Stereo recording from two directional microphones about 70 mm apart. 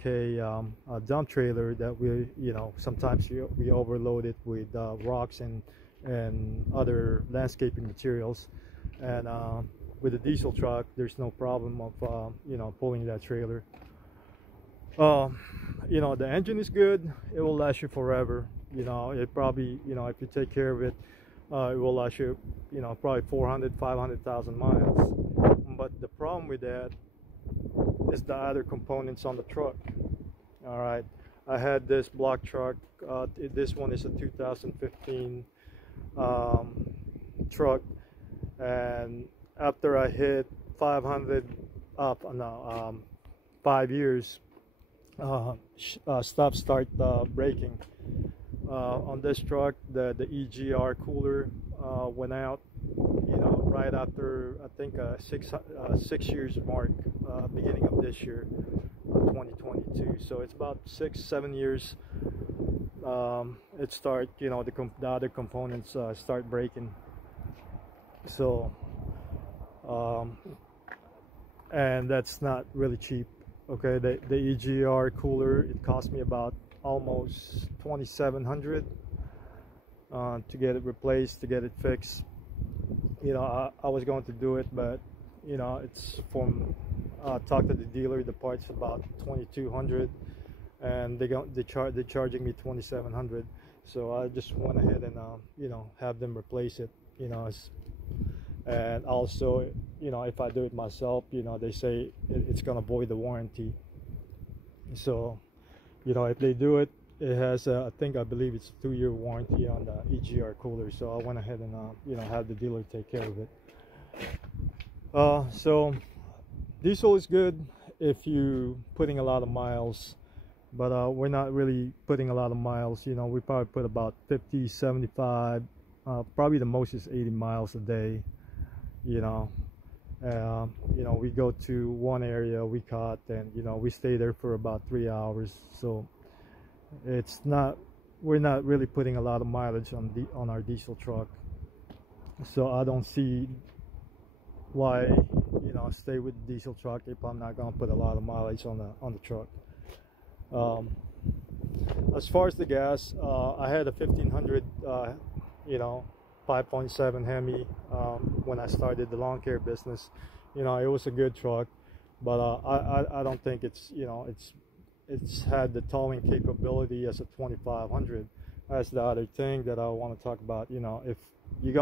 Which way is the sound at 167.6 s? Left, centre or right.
Left.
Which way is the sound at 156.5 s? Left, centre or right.
Left.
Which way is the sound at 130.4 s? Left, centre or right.
Left.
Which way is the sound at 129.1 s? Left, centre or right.
Left.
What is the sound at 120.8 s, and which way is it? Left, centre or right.
A man's voice, left.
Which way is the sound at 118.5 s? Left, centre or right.
Left.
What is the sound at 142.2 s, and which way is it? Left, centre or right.
Speech, left.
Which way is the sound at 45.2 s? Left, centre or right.
Left.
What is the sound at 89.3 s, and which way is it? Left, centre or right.
Speech, left.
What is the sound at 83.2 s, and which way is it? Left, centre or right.
Speech, left.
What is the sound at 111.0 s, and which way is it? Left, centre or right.
Speech, left.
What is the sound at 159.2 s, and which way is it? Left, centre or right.
Speech, left.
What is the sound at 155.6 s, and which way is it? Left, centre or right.
Speech, left.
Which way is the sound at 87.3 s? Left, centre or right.
Left.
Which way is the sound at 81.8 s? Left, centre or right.
Left.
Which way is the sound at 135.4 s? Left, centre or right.
Left.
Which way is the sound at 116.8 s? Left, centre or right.
Left.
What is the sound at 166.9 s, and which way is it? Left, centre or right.
Speech, left.